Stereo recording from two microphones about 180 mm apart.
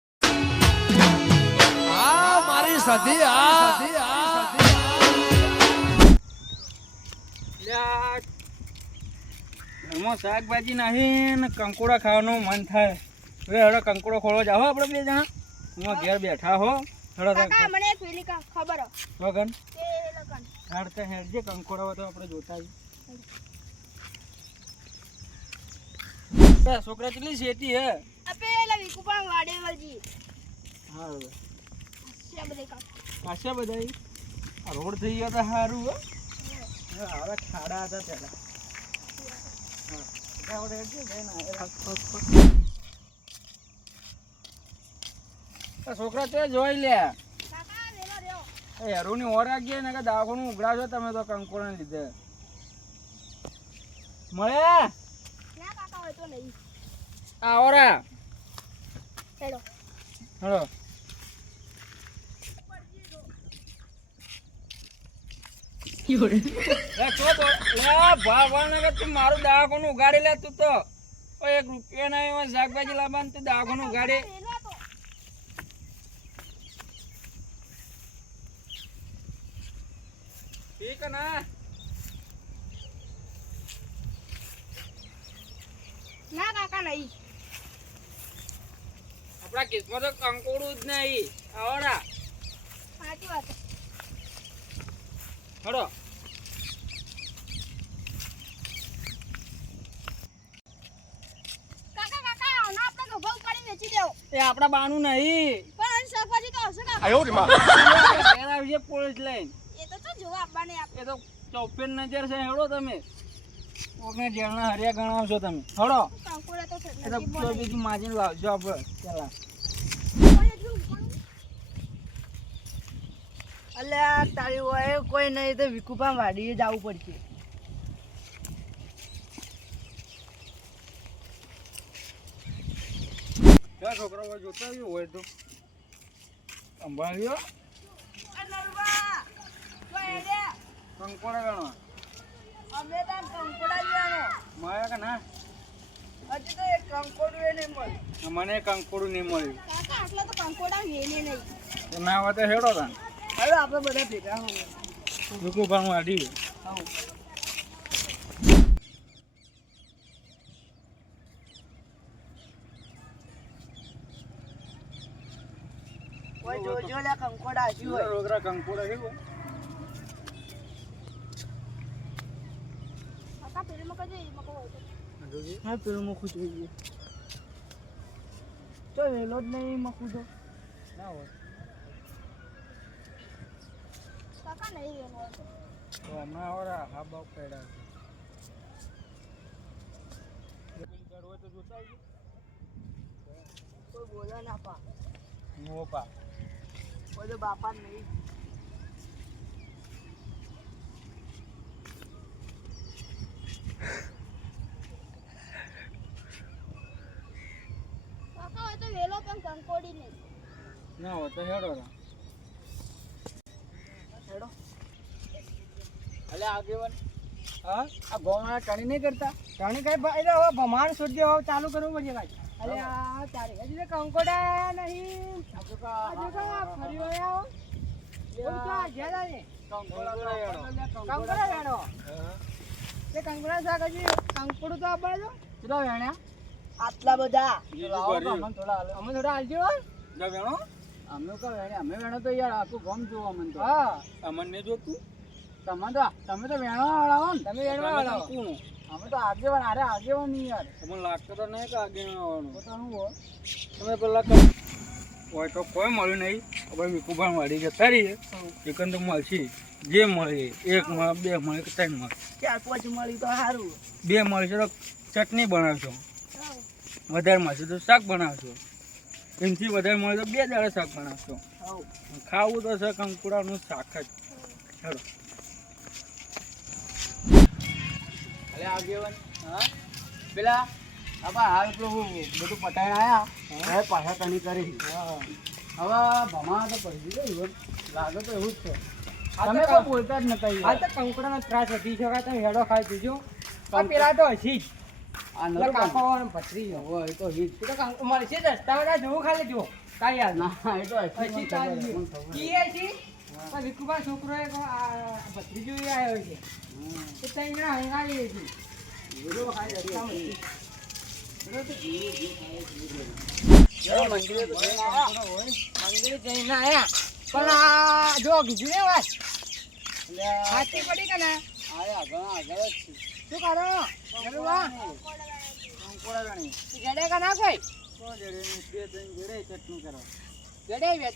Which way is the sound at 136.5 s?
5° right (ahead or behind).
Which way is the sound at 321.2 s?
35° right (ahead or behind).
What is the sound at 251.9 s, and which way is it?
Speech, 30° right (ahead or behind).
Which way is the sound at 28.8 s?
Centre (ahead or behind).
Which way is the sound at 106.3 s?
Centre (ahead or behind).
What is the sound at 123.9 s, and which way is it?
Speech, 15° right (ahead or behind).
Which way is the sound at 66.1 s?
Centre (ahead or behind).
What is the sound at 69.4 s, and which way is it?
Speech, 65° right (ahead or behind).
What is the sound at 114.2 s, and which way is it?
Speech, centre (ahead or behind).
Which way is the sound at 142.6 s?
10° right (ahead or behind).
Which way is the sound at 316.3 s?
10° right (ahead or behind).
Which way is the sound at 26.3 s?
Centre (ahead or behind).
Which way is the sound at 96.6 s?
60° right (ahead or behind).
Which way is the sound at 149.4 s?
40° right (ahead or behind).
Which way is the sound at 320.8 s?
50° right (ahead or behind).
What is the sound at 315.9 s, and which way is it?
Speech, 25° right (ahead or behind).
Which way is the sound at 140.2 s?
25° left (ahead or behind).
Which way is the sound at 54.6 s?
Centre (ahead or behind).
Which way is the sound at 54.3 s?
20° left (ahead or behind).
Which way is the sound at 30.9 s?
15° right (ahead or behind).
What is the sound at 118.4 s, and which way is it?
Speech, 5° right (ahead or behind).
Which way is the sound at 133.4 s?
Centre (ahead or behind).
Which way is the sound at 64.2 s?
10° left (ahead or behind).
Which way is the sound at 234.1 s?
10° left (ahead or behind).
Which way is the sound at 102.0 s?
15° left (ahead or behind).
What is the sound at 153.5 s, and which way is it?
Speech, 15° right (ahead or behind).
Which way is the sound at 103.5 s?
10° left (ahead or behind).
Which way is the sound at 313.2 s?
Centre (ahead or behind).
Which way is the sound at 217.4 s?
15° right (ahead or behind).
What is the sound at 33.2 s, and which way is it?
Speech, 10° right (ahead or behind).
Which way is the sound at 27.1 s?
Centre (ahead or behind).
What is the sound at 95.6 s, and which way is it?
Speech, 15° right (ahead or behind).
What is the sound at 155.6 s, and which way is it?
Speech, centre (ahead or behind).